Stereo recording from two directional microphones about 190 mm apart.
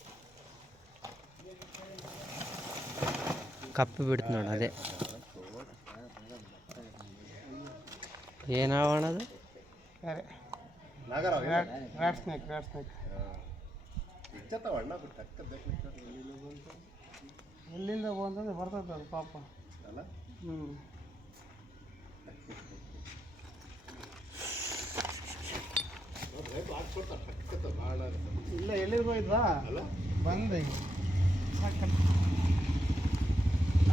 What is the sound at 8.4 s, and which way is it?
Speech, 20° right (ahead or behind).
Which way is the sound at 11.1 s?
20° right (ahead or behind).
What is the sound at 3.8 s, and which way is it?
Speech, 15° right (ahead or behind).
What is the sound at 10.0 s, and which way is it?
Speech, centre (ahead or behind).